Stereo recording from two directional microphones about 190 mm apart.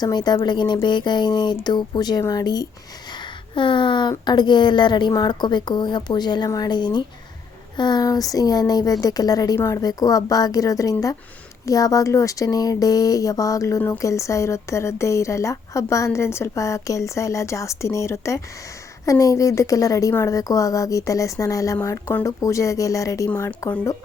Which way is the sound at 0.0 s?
20° left (ahead or behind).